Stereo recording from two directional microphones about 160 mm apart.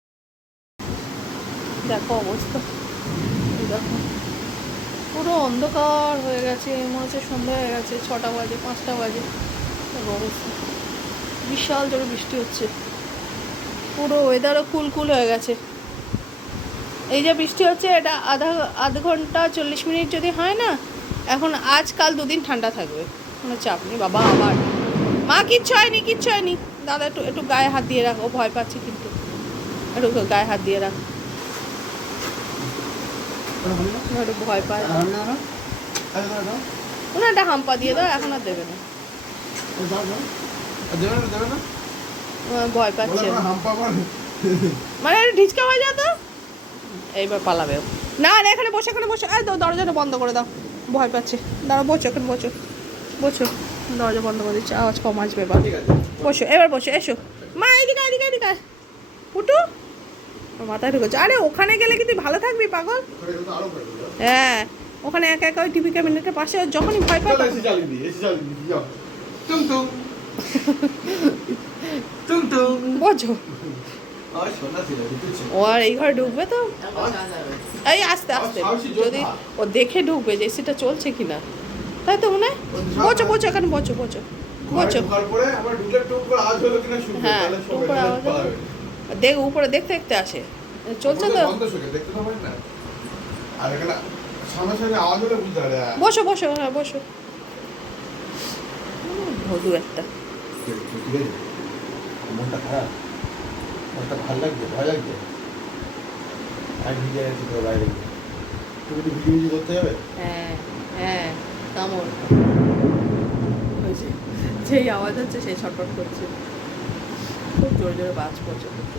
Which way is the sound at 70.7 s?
5° right (ahead or behind).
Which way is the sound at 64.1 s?
5° right (ahead or behind).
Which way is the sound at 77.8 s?
Centre (ahead or behind).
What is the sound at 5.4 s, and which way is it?
A woman's voice, 5° left (ahead or behind).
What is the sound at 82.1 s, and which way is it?
Speech, 10° left (ahead or behind).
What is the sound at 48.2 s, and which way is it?
A woman's voice, 10° right (ahead or behind).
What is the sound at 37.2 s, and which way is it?
Speech, 10° left (ahead or behind).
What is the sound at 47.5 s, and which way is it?
A woman's voice, centre (ahead or behind).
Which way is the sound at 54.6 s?
25° right (ahead or behind).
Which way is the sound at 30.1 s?
Centre (ahead or behind).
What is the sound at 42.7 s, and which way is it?
Speech, 10° left (ahead or behind).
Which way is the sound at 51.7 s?
20° right (ahead or behind).